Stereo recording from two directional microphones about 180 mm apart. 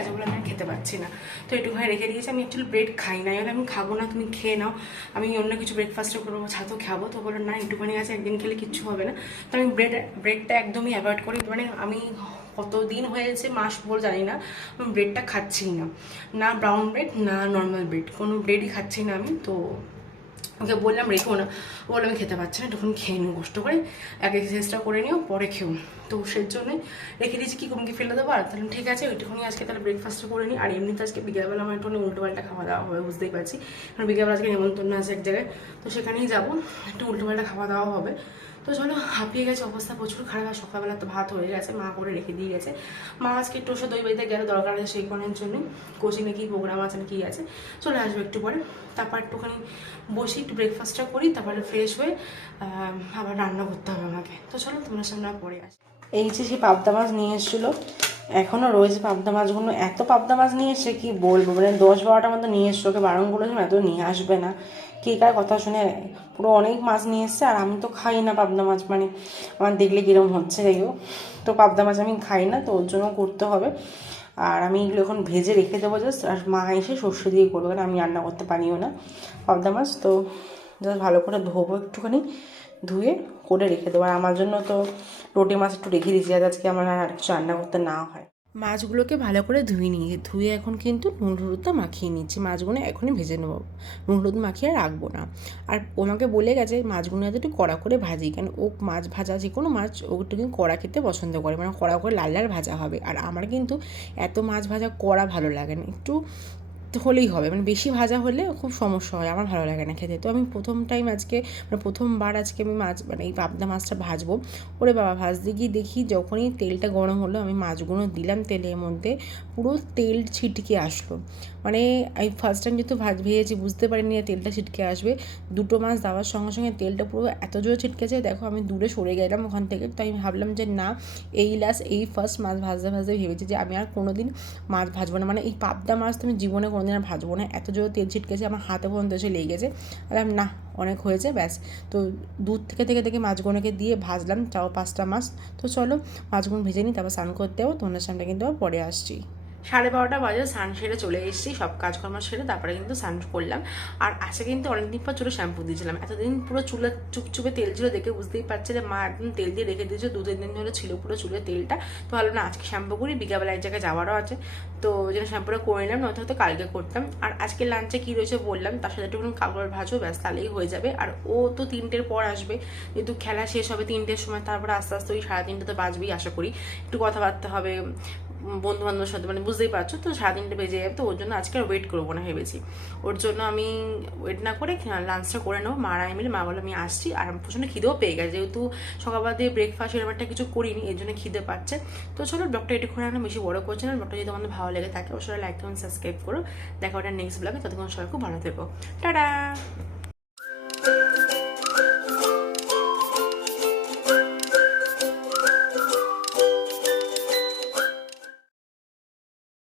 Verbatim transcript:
যেগুলো আমি খেতে পারছি না, তো একটুখানি রেখে দিয়েছি। আমি অ্যাকচুয়ালি ব্রেড খাই না, এবার আমি খাবো না, তুমি খেয়ে নাও, আমি অন্য কিছু ব্রেকফাস্টে করবো, ছাতু খাবো। তো বলো না একটুখানি আছে, একদিন খেলে কিচ্ছু হবে না। তো আমি ব্রেড ব্রেডটা একদমই অ্যাভয়েড করি, মানে আমি কতদিন হয়েছে মাস ভোর জানি না আমি ব্রেডটা খাচ্ছি না, না ব্রাউন ব্রেড না নর্মাল ব্রেড, কোনো ব্রেডই খাচ্ছি না আমি। তো ওকে বললাম রেখো না, বলে আমি খেতে পারছি না, তখন খেয়ে নিও কষ্ট করে, এক এক্সারসাইজটা করে নিও পরে খেও। তো সেই জন্যই রেখে দিয়েছি, কি কমকে ফেলে দেবো। আর তাহলে ঠিক আছে ওইটুকুনি আজকে তাহলে ব্রেকফাস্টটা করে নিই। আর এমনিতে আজকে বিকেলবেলা আমার একটু উল্টো পাল্টা খাওয়া দাওয়া হবে, বুঝতেই পারছি, কারণ বিকেলবেলা আজকে নেমন্তন্ন আছে এক জায়গায়, তো সেখানেই যাবো, একটু উল্টো পাল্টা খাওয়া দাওয়া হবে। তো চলো, হাঁপিয়ে গেছে, অবস্থা প্রচুর খারাপ। আর সকালবেলা তো ভাত হয়ে গেছে, মা করে রেখে দিয়ে গেছে। মা আজকে একটু ওষুধ দই বাড়িতে গেলে দরকার আছে সেই কারণের জন্য, কোচিংয়ে কী প্রোগ্রাম আছে না কী আছে, চলে আসবো একটু পরে। তারপর একটুখানি বসে একটু ব্রেকফাস্টটা করি, তারপরে ফ্রেশ হয়ে আবার রান্না করতে হবে আমাকে। তো চলো তোমার সামনে পরে আসি। এই যে সেই পাবদা মাছ নিয়ে এসেছিলো, এখনও রয়েছে পাবদা মাছগুলো, এত পাবদা মাছ নিয়ে এসছে কি বলবো, মানে দশ বারোটা মতো নিয়ে এসছো, ওকে বারণ করেছিলাম এত নিয়ে আসবে না, কে কার কথা শুনে পুরো অনেক মাছ নিয়ে এসছে। আর আমি তো খাই না পাবদা মাছ, মানে আমার দেখলে কীরকম হচ্ছে, যাই হোক। তো পাবদা মাছ আমি খাই না, তো ওর জন্য করতে হবে। আর আমি এগুলো এখন ভেজে রেখে দেবো জাস্ট, আর মা এসে সর্ষে দিয়ে করবো, কারণ আমি রান্না করতে পারিও না পাবদা মাছ। তো জাস্ট ভালো করে ধোবো, একটুখানি ধুয়ে করে রেখে দেবো। আর আমার জন্য তো রুটি মাছ একটু রেখে দিয়েছি, যাতে আজকে আমার আর কিছু রান্না করতে না হয়। মাছগুলোকে ভালো করে ধুয়ে নিয়ে ধুয়ে এখন কিন্তু নুন হলুদটা মাখিয়ে নিচ্ছি। মাছগুলো এখনই ভেজে নেবো, নুন হলুদ মাখিয়ে রাখবো না। আর ওনাকে বলে গেছে মাছগুলো যাতে একটু কড়া করে ভাজি, কেন ও মাছ ভাজা যে কোনো মাছ ও একটু কিন্তু কড়া খেতে পছন্দ করে, মানে কড়া করে লাল লাল ভাজা হবে। আর আমার কিন্তু এত মাছ ভাজা কড়া ভালো লাগে না, একটু হলেই হবে, মানে বেশি ভাজা হলে খুব সমস্যা হয়, আমার ভালো লাগে না খেতে। তো আমি প্রথম টাইম আজকে মানে প্রথমবার আজকে আমি মাছ মানে এই পাবদা মাছটা ভাজবো। ওরে বাবা, ভাজতে গিয়ে দেখি যখনই তেলটা গরম হলো আমি মাছগুলো দিলাম তেলের মধ্যে, পুরো তেল ছিটকে আসলো। মানে আমি ফার্স্ট টাইম যেহেতু ভাজ ভেজেছি বুঝতে পারিনি তেলটা ছিটকে আসবে। দুটো মাছ দেওয়ার সঙ্গে সঙ্গে তেলটা পুরো এত জোরে ছিটকেছে, দেখো আমি দূরে সরে গেলাম ওখান থেকে। তো আমি ভাবলাম যে না, এই লাস্ট এই ফার্স্ট মাছ ভাজতে ভাজতে ভেবেছি যে আমি আর কোনো দিন মাছ ভাজবো না, মানে এই পাবদা মাছ তো আমি জীবনে কোনোদিন আর ভাজবো না। এত জোরে তেল ছিটকেছে, আমার হাতে পর্যন্ত এসে লেগে গেছে। বললাম না, অনেক হয়েছে, ব্যাস। তো দুধ থেকে থেকে থেকে মাছগুলোকে দিয়ে ভাজলাম, চাও পাঁচটা মাছ। তো চলো মাছগুলো ভেজে নিই, তারপর স্নান করতেও তোমাদের সামনে কিন্তু পরে আসছি। সাড়ে বারোটা বাজে স্নান সেরে চলে এসেছি, সব কাজকর্ম সেরে তারপরে কিন্তু স্নান করলাম। আর আজকে কিন্তু অনেকদিন পর চুলে শ্যাম্পু দিয়েছিলাম, এতদিন পুরো চুলে চুপচুপে তেল ছিল, দেখে বুঝতেই পারছে যে মা একদম তেল দিয়ে রেখে দিয়েছে, দু তিন দিন ধরে ছিল পুরো চুলে তেলটা। তো ভালো না আজকে শ্যাম্পু করি, বিকালবেলা এক জায়গায় যাওয়ারও আছে, তো যেন শ্যাম্পুটা করে নিলাম, নয়তো হয়তো কালকে করতাম। আর আজকে লাঞ্চে কী রয়েছে বললাম, তার সাথে একটু কাপড় ভাজো, ব্যাস তাহলেই হয়ে যাবে। আর ও তো তিনটের পর আসবে, যেহেতু খেলা শেষ হবে তিনটের সময়, তারপরে আস্তে আস্তে ওই সাড়ে তিনটে তো বাজবেই আশা করি, একটু কথাবার্তা হবে বন্ধু বান্ধবের সাথে, মানে বুঝতেই পারছো, তো সাড়ে তিনটে বেজে যাবে। তো ওর জন্য আজকে আর ওয়েট করবো না ভেবেছি, ওর জন্য আমি ওয়েট না করে লাঞ্চটা করে নেবো। মারা মিলে মা বলে আমি আসছি, আর প্রচণ্ড খিদেও পেয়ে গেছে, যেহেতু সকালবেলা দিয়ে ব্রেকফাস্ট এরকম একটা কিছু করিনি, এর জন্য খিদে পাচ্ছে। তো চলো ব্লগটা এটুকুনি আমরা বেশি বড় করছি না, ব্লগটা যদি তোমাদের ভালো লেগে থাকে অবশ্যই লাইক করুন, সাবস্ক্রাইব করো। দেখা ওটা নেক্সট ব্লগে, ততক্ষণ সবাই খুব ভালো থেকো, টাটা।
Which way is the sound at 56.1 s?
5° right (ahead or behind).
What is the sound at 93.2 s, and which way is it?
Speech, 30° right (ahead or behind).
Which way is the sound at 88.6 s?
45° right (ahead or behind).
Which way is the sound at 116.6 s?
35° right (ahead or behind).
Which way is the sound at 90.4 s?
30° right (ahead or behind).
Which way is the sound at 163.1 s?
5° right (ahead or behind).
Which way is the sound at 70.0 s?
5° right (ahead or behind).